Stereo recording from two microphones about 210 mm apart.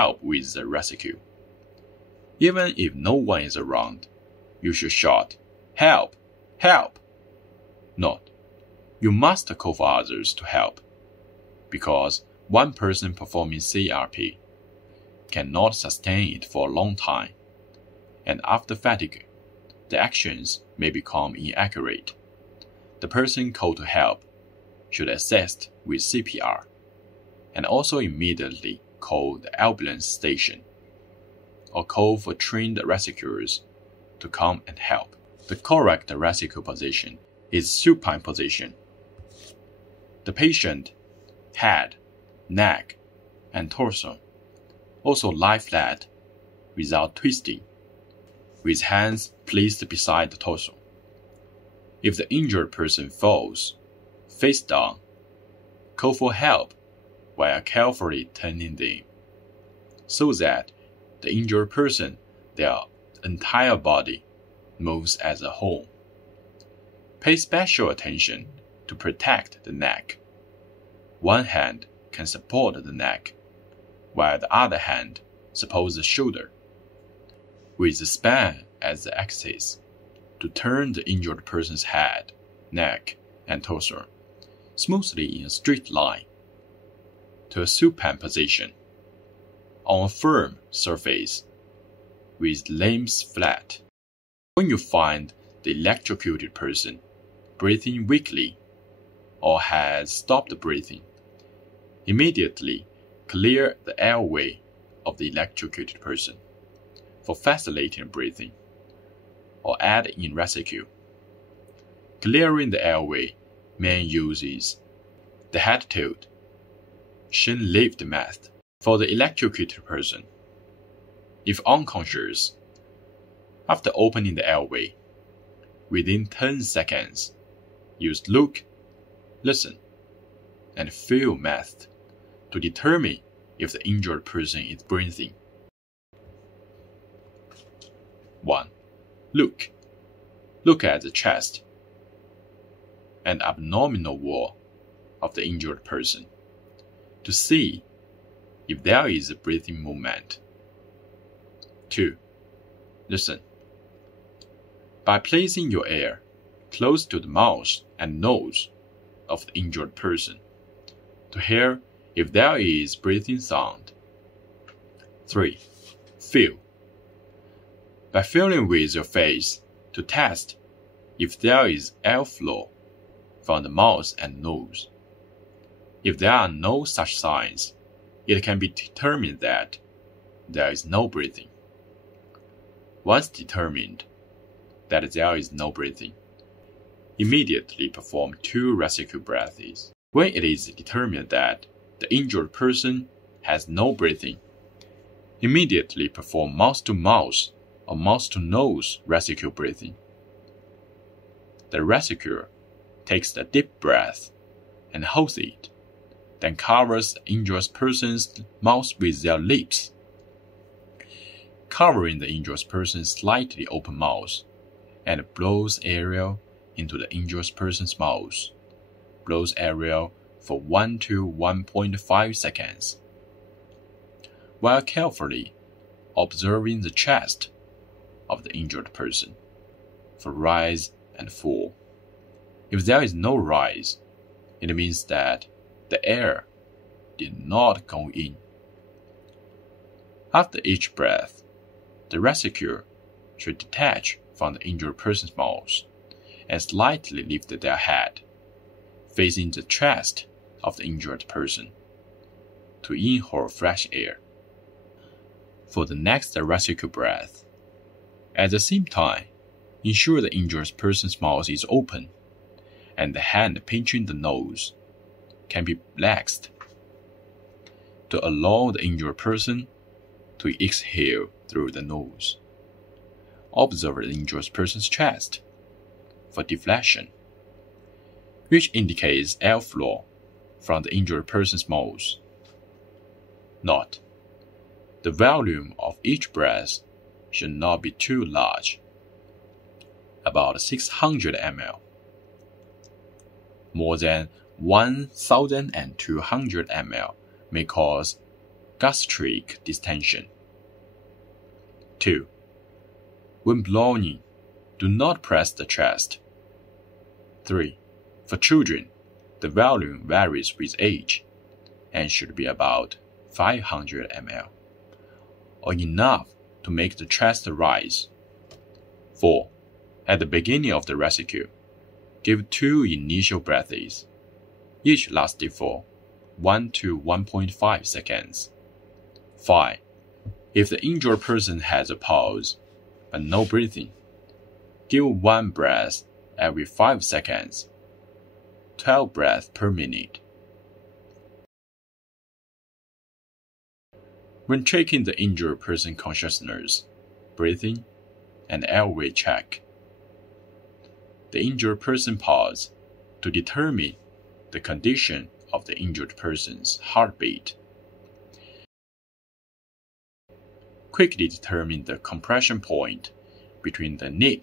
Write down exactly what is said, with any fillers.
help with the rescue. Even if no one is around, you should shout, "Help! Help!" Note: you must call for others to help, because one person performing C R P cannot sustain it for a long time, and after fatigue, the actions may become inaccurate. The person called to help should assist with C P R, and also immediately call the ambulance station, or call for trained rescuers to come and help. The correct rescue position is supine position. The patient head, neck, and torso also lie flat without twisting, with hands placed beside the torso. If the injured person falls face down, call for help while carefully turning them, so that the injured person, their entire body, moves as a whole. Pay special attention to protect the neck. One hand can support the neck, while the other hand supports the shoulder, with the span as the axis, to turn the injured person's head, neck, and torso smoothly in a straight line to a supine position on a firm surface with limbs flat. When you find the electrocuted person breathing weakly or has stopped breathing, immediately clear the airway of the electrocuted person for facilitating breathing, or add in rescue. Clearing the airway man uses the head tilt, shin lift method for the electrocuted person. If unconscious, after opening the airway, within ten seconds, use look, listen, and feel method to determine if the injured person is breathing. one. Look. Look at the chest and abdominal wall of the injured person to see if there is a breathing movement. two. Listen. By placing your ear close to the mouth and nose of the injured person to hear if there is breathing sound. three. Feel. By feeling with your face to test if there is airflow from the mouth and nose. If there are no such signs, it can be determined that there is no breathing. Once determined that there is no breathing, Immediately perform two rescue breaths. When it is determined that the injured person has no breathing, immediately perform mouth-to-mouth or mouth-to-nose rescue breathing. The rescuer takes a deep breath and holds it, then covers the injured person's mouth with their lips. Covering the injured person's slightly open mouth, and blows air into the injured person's mouth. Blows air for one to one point five seconds. While carefully observing the chest of the injured person for rise and fall. If there is no rise, it means that the air did not go in. After each breath, the rescuer should detach from the injured person's mouth and slightly lift their head, facing the chest of the injured person, to inhale fresh air. For the next rescue breath, at the same time, ensure the injured person's mouth is open, and the hand pinching the nose can be relaxed to allow the injured person to exhale through the nose. Observe the injured person's chest for deflection, which indicates airflow from the injured person's mouth. Note: the volume of each breath should not be too large, about six hundred milliliters. More than one thousand two hundred milliliters may cause gastric distension. two. When blowing, do not press the chest. three. For children, the volume varies with age and should be about five hundred milliliters, or enough to make the chest rise. four. At the beginning of the rescue, give two initial breaths, each lasting for one to one point five seconds. five. If the injured person has a pulse but no breathing, give one breath every five seconds, twelve breaths per minute. When checking the injured person's consciousness, breathing, and airway check, the injured person pause to determine the condition of the injured person's heartbeat. Quickly determine the compression point between the neck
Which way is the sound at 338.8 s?
10° right (ahead or behind).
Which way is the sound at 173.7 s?
10° right (ahead or behind).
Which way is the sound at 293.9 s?
10° right (ahead or behind).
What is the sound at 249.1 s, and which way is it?
Speech, 10° right (ahead or behind).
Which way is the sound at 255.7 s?
5° right (ahead or behind).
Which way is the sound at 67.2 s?
10° right (ahead or behind).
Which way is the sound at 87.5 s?
5° right (ahead or behind).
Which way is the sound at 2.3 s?
10° right (ahead or behind).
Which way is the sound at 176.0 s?
5° right (ahead or behind).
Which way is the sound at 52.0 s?
10° right (ahead or behind).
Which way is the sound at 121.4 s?
5° right (ahead or behind).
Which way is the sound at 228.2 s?
5° right (ahead or behind).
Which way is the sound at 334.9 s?
5° right (ahead or behind).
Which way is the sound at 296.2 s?
10° right (ahead or behind).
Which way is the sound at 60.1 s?
10° right (ahead or behind).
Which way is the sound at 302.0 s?
10° right (ahead or behind).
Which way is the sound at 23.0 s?
10° right (ahead or behind).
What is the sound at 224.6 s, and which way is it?
Speech, 5° right (ahead or behind).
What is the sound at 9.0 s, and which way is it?
Speech, 5° right (ahead or behind).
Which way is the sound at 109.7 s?
10° right (ahead or behind).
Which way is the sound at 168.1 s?
5° right (ahead or behind).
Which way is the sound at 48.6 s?
10° right (ahead or behind).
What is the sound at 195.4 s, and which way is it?
Speech, 5° right (ahead or behind).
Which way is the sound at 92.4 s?
5° right (ahead or behind).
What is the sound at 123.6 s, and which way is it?
Speech, 5° right (ahead or behind).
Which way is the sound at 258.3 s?
5° right (ahead or behind).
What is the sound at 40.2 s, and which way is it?
Speech, 5° right (ahead or behind).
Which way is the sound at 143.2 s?
5° right (ahead or behind).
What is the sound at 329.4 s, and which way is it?
Speech, 5° right (ahead or behind).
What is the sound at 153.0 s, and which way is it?
Speech, 5° right (ahead or behind).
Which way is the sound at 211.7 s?
5° right (ahead or behind).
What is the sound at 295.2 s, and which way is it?
Speech, 20° right (ahead or behind).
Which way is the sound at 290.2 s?
10° right (ahead or behind).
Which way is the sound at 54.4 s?
10° right (ahead or behind).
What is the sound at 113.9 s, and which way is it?
Speech, 10° right (ahead or behind).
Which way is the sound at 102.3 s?
10° right (ahead or behind).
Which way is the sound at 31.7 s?
10° right (ahead or behind).